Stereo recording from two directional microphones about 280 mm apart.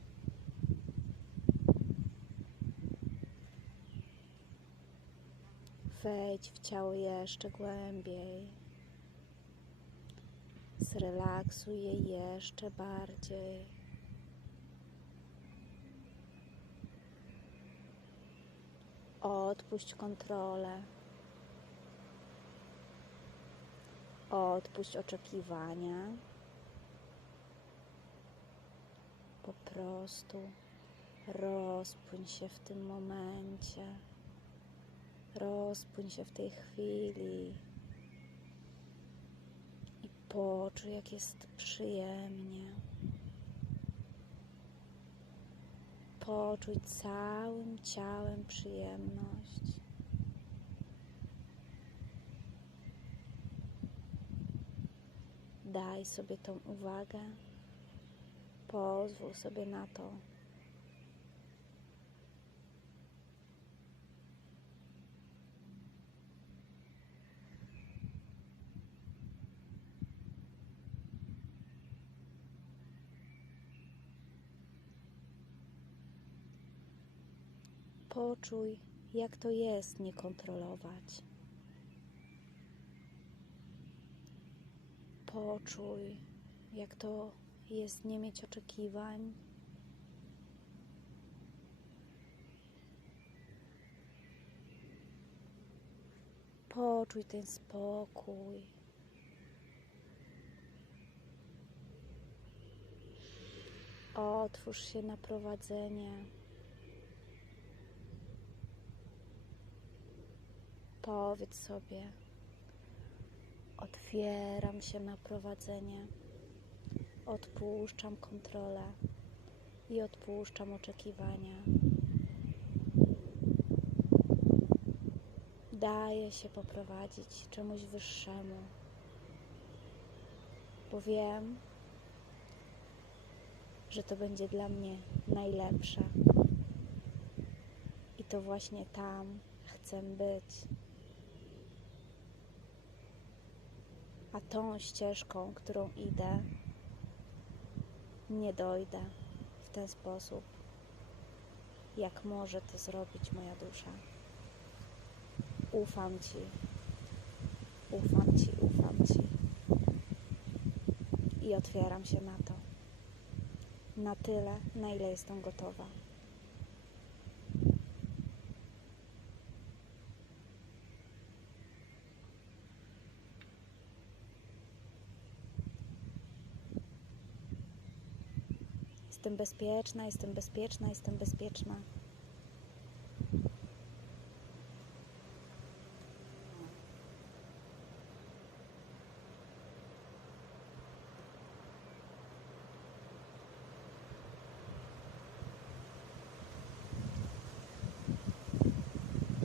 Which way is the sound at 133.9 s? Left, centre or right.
Centre.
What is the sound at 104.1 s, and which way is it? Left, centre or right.
Speech, centre.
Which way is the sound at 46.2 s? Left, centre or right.
Centre.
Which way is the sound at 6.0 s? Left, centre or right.
Centre.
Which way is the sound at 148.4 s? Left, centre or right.
Left.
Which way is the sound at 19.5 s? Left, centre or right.
Centre.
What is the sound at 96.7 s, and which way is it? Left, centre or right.
Speech, centre.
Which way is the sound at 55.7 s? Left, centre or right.
Centre.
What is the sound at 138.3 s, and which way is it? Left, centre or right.
A woman's voice, centre.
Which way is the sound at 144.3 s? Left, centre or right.
Centre.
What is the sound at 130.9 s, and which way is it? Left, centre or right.
A woman's voice, left.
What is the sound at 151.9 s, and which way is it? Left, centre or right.
Speech, centre.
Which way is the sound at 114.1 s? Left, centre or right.
Centre.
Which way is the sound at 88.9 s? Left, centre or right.
Centre.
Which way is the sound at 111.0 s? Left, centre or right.
Centre.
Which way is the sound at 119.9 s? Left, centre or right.
Centre.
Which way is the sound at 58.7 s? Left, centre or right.
Centre.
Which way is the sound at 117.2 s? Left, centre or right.
Centre.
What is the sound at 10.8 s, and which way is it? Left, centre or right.
Speech, centre.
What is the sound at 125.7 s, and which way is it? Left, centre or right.
A woman's voice, centre.